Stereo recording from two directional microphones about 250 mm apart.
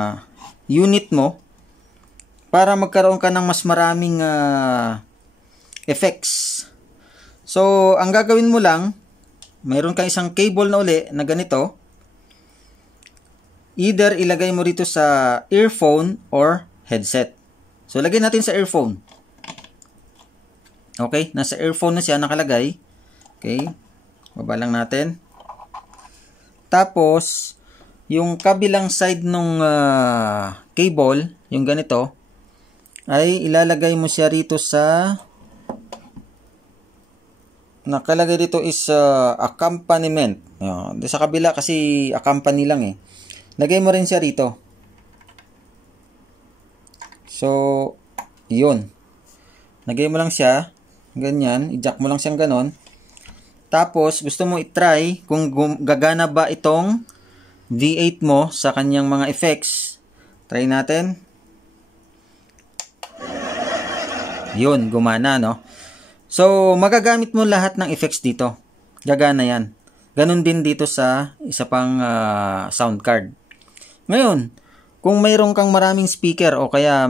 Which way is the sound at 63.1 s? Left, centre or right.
Centre.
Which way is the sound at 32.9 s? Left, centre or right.
Centre.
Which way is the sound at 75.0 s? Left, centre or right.
Centre.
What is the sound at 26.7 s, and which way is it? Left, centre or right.
Speech, centre.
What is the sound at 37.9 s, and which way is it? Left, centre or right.
Speech, centre.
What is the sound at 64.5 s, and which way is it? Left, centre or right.
A man's voice, centre.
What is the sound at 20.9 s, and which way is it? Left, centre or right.
Speech, centre.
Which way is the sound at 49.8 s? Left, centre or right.
Centre.